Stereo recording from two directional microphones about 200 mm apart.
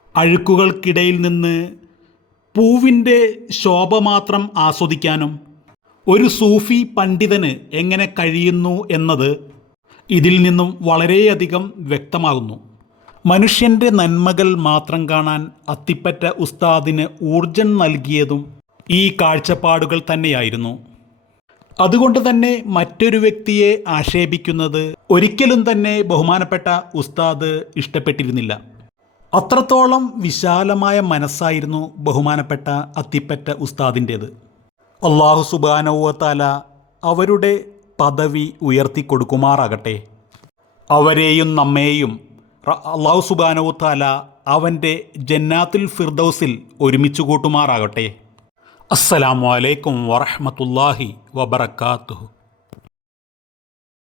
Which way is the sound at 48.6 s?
20° left (ahead or behind).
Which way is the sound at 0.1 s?
25° left (ahead or behind).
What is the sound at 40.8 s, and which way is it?
A man's voice, 25° left (ahead or behind).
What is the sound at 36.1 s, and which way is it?
A man's voice, 30° left (ahead or behind).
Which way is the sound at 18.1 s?
35° left (ahead or behind).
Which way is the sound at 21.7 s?
25° left (ahead or behind).